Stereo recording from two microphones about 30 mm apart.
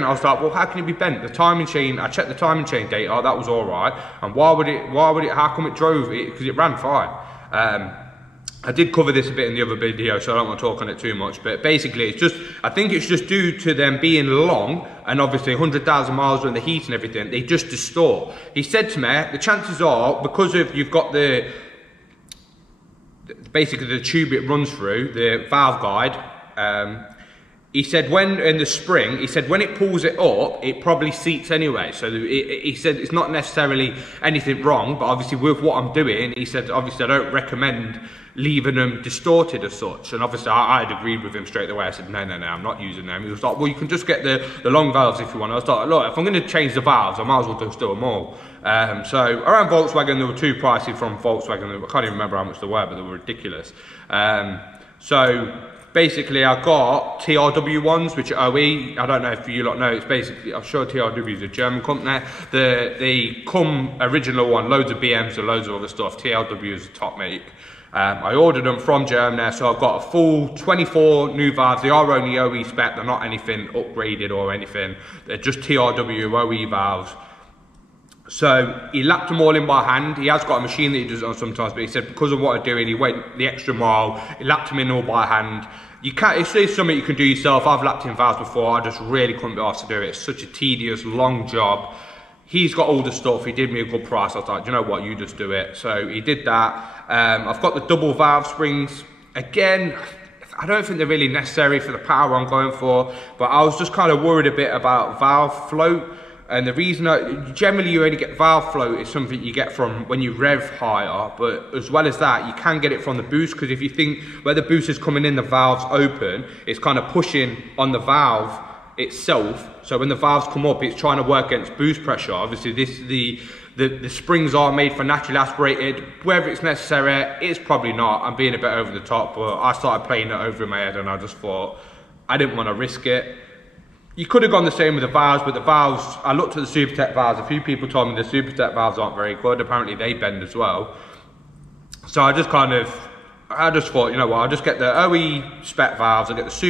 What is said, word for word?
I was like, well, how can it be bent? The timing chain, I checked the timing chain data, that was all right. And why would it, why would it, how come it drove it? Because it ran fine. Um, I did cover this a bit in the other video, so I don't want to talk on it too much, but basically it's just, I think it's just due to them being long, and obviously one hundred thousand miles in the heat and everything, they just distort. He said to me, the chances are, because of, you've got the, basically the tube it runs through, the valve guide, um, he said when, in the spring, he said when it pulls it up, it probably seats anyway. So it, he said it's not necessarily anything wrong, but obviously with what I'm doing, he said obviously I don't recommend leaving them distorted as such. And obviously I, I'd agreed with him straight away. I said, no, no, no, I'm not using them. He was like, well, you can just get the, the long valves if you want. I was like, look, if I'm going to change the valves, I might as well just do them all. Um, so around Volkswagen, there were two pricey from Volkswagen. I can't even remember how much they were, but they were ridiculous. Um, so basically I got T R W ones, which are O E. I don't know if you lot know, it's basically, I'm sure T R W is a German company. The, the come original one, loads of B Ms and loads of other stuff. T R W is a top make. Um, I ordered them from Germany, so I've got a full twenty-four new valves. They are only O E spec, they're not anything upgraded or anything. They're just T R W O E valves. So he lapped them all in by hand. He has got a machine that he does it on sometimes, but he said because of what I'm doing, he went the extra mile. He lapped them in all by hand. You can't, it's, it's something you can do yourself. I've lapped in valves before. I just really couldn't be asked to do it. It's such a tedious, long job. He's got all the stuff. He did me a good price. I was like, you know what, you just do it. So he did that. Um, I've got the double valve springs. Again, I don't think they're really necessary for the power I'm going for, but I was just kind of worried a bit about valve float. And the reason, I, generally you only get valve float is something you get from when you rev higher, but as well as that, you can get it from the boost, because if you think where the boost is coming in, the valve's open, it's kind of pushing on the valve itself. So when the valves come up, it's trying to work against boost pressure. Obviously this the the, the springs are made for naturally aspirated. Whether it's necessary, it's probably not. I'm being a bit over the top, but I started playing it over in my head and I just thought I didn't want to risk it. You could have gone the same with the valves, but the valves, I looked at the Supertech valves. A few people told me the Supertech valves aren't very good. Apparently they bend as well. So I just kind of, I just thought, you know what, I'll just get the O E spec valves, I'll get the Super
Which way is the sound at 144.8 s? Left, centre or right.
Centre.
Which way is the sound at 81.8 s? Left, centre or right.
Right.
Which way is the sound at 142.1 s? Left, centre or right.
Right.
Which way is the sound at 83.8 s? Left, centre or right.
Right.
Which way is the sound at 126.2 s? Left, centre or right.
Right.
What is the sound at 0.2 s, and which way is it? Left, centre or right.
A man's voice, centre.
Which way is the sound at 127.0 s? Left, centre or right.
Right.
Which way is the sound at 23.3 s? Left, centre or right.
Right.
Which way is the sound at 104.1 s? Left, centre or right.
Centre.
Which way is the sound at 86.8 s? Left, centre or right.
Right.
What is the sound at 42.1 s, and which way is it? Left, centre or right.
A man's voice, right.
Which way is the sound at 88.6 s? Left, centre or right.
Right.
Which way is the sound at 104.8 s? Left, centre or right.
Right.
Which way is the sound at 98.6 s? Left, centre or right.
Centre.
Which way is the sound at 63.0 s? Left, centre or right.
Centre.